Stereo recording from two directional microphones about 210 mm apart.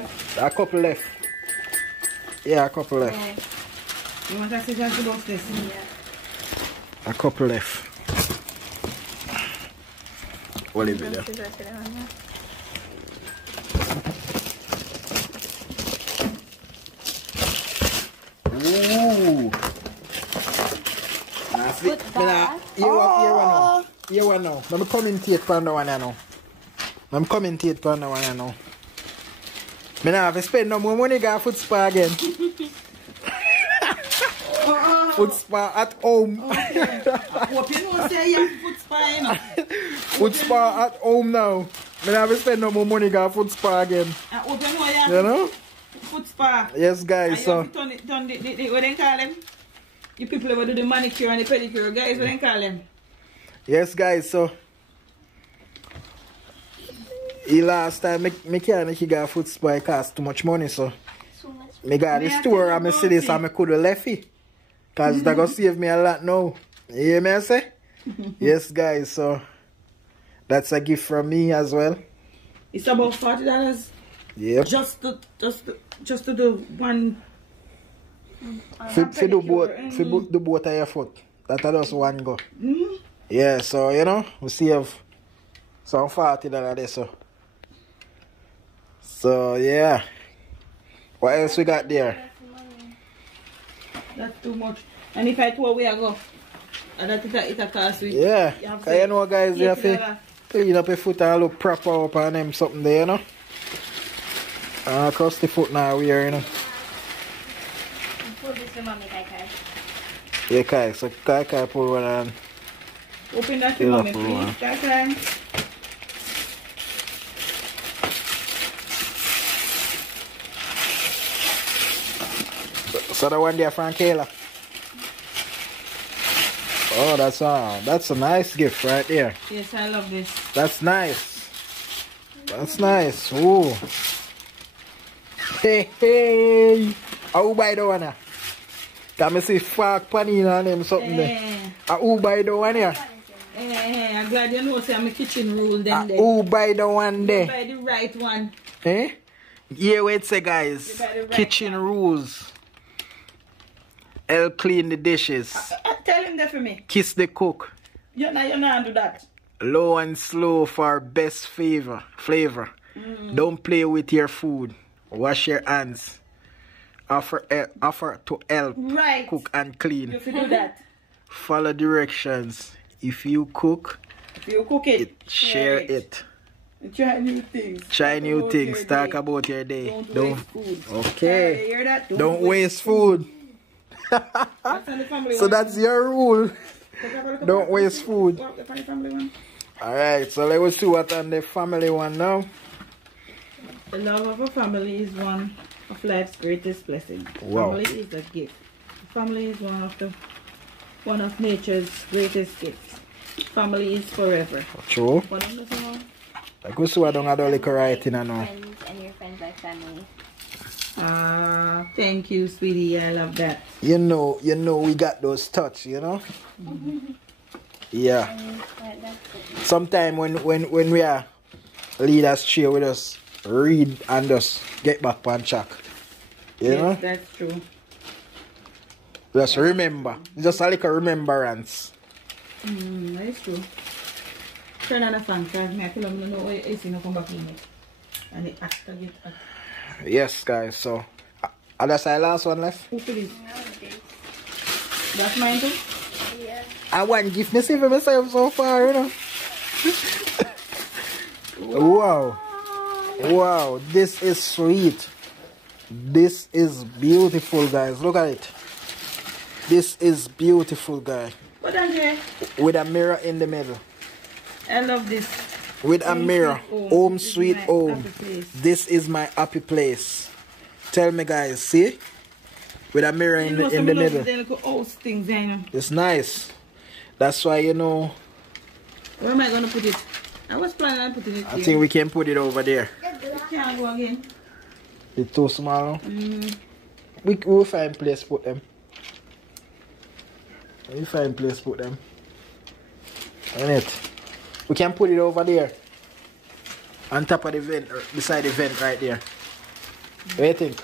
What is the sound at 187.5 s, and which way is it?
A man's voice, centre (ahead or behind).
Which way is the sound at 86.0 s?
10° right (ahead or behind).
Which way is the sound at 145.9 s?
15° left (ahead or behind).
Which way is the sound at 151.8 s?
25° right (ahead or behind).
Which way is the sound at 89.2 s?
5° left (ahead or behind).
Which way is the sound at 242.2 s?
10° right (ahead or behind).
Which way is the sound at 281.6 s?
20° left (ahead or behind).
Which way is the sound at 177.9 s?
5° left (ahead or behind).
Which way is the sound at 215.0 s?
25° right (ahead or behind).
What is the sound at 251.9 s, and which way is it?
Speech, 15° left (ahead or behind).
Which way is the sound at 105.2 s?
15° right (ahead or behind).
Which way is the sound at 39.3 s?
Centre (ahead or behind).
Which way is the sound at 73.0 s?
45° right (ahead or behind).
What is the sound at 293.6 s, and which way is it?
A man's voice, 10° left (ahead or behind).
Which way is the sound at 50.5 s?
35° right (ahead or behind).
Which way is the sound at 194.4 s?
45° right (ahead or behind).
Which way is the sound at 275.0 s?
45° right (ahead or behind).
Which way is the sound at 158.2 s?
30° right (ahead or behind).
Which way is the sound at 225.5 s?
25° right (ahead or behind).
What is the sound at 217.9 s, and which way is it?
Speech, 5° left (ahead or behind).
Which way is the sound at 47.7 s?
35° right (ahead or behind).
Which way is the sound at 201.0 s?
45° right (ahead or behind).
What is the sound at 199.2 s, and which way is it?
Speech, 40° right (ahead or behind).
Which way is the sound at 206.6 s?
10° left (ahead or behind).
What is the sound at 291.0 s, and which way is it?
Speech, 20° left (ahead or behind).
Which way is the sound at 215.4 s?
10° right (ahead or behind).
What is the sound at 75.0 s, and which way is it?
Speech, 40° right (ahead or behind).